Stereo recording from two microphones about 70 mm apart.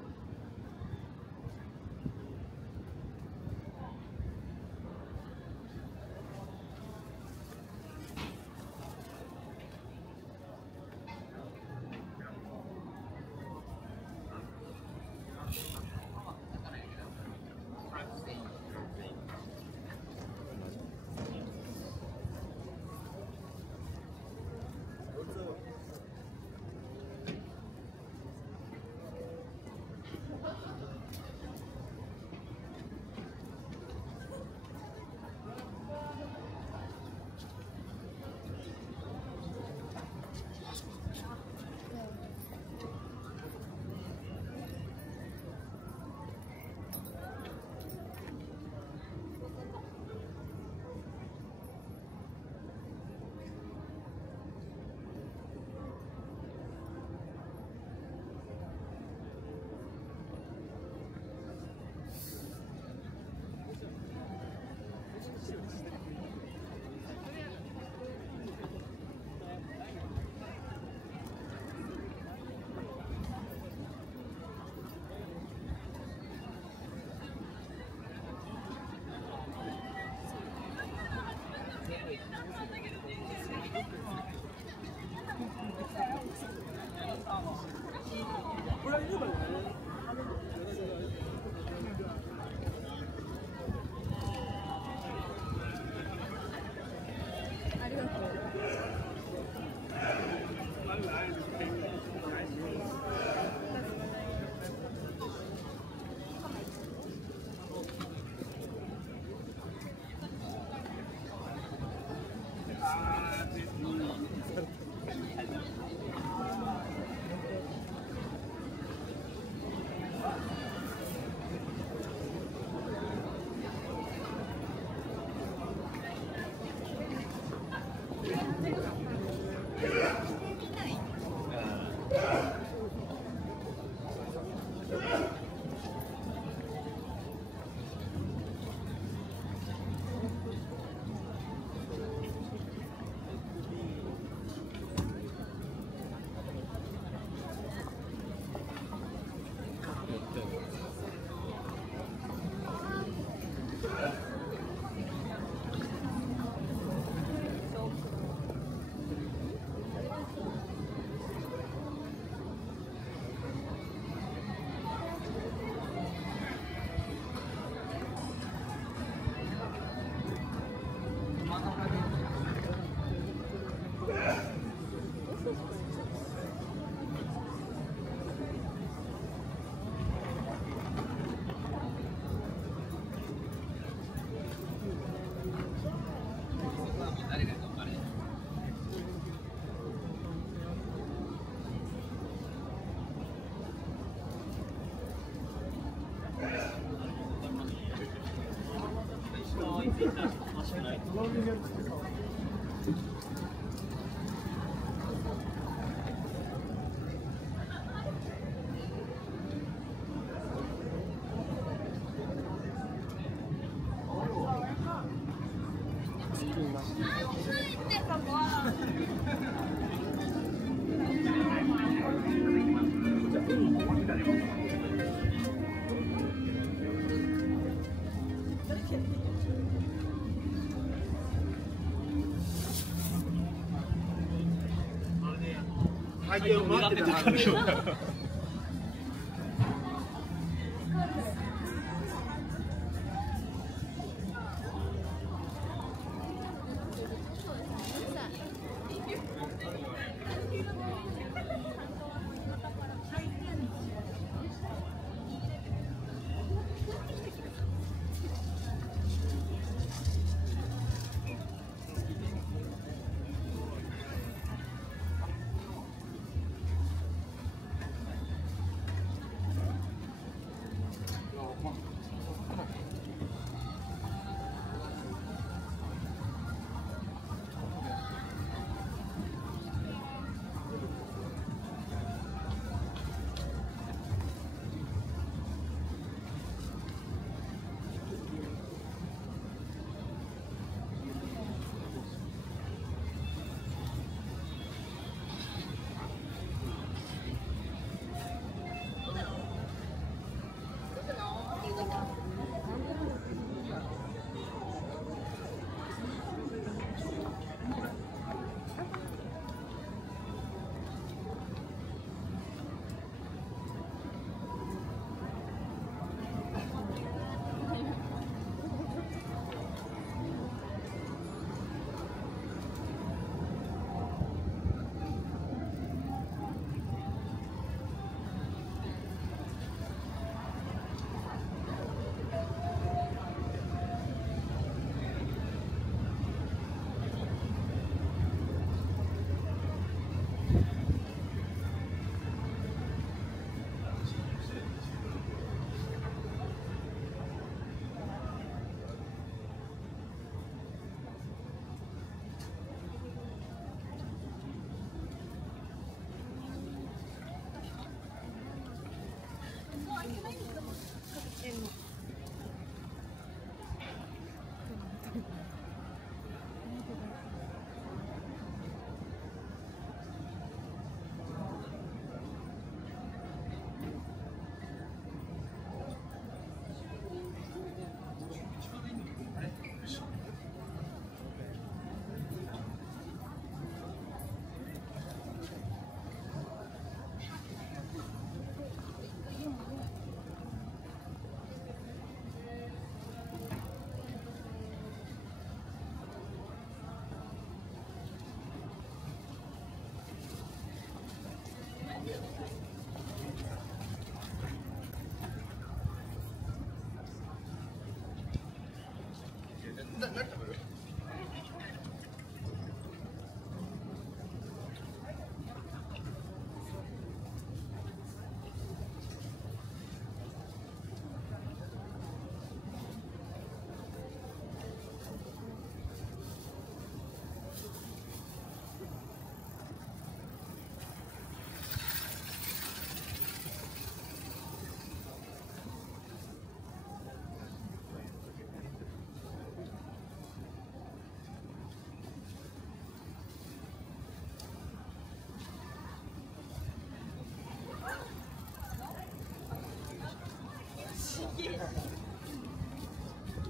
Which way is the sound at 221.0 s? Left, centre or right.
Centre.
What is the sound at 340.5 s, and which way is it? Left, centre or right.
Music, centre.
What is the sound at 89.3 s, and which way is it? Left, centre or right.
Chatter, left.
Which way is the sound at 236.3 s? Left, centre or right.
Centre.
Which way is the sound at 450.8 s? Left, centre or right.
Centre.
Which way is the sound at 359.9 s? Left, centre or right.
Centre.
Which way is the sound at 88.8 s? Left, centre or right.
Left.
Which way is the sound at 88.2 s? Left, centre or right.
Centre.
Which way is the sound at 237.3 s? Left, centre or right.
Centre.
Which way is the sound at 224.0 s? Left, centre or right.
Right.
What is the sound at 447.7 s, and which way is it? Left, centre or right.
Bow-wow, centre.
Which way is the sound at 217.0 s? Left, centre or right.
Centre.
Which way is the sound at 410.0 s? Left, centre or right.
Centre.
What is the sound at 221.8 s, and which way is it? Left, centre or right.
Vehicle, centre.